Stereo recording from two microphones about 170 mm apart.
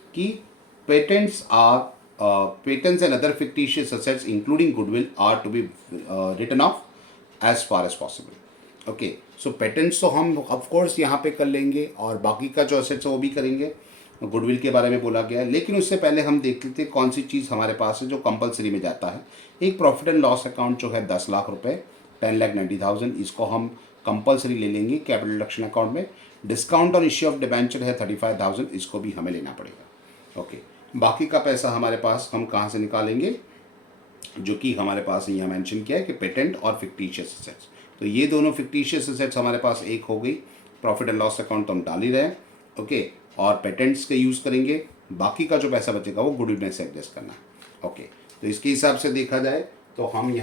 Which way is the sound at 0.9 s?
40° left (ahead or behind).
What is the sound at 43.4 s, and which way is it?
Speech, 45° left (ahead or behind).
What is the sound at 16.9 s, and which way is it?
Speech, 40° left (ahead or behind).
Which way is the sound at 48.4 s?
50° left (ahead or behind).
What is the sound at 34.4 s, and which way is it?
Speech, 45° left (ahead or behind).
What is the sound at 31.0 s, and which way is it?
Speech, 45° left (ahead or behind).